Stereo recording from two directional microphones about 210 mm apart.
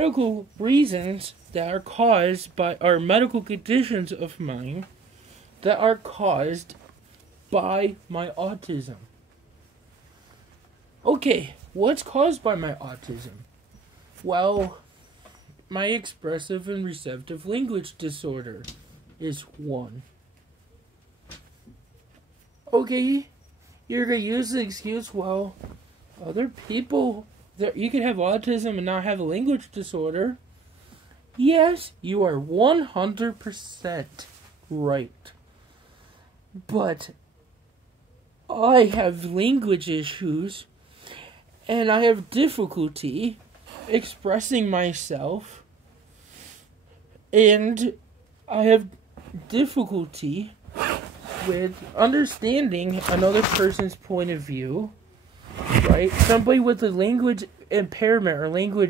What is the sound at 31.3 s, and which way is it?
Speech, 25° right (ahead or behind).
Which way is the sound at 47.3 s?
35° right (ahead or behind).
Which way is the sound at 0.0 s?
25° right (ahead or behind).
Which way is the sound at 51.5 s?
15° right (ahead or behind).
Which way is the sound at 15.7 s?
20° right (ahead or behind).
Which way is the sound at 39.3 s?
25° right (ahead or behind).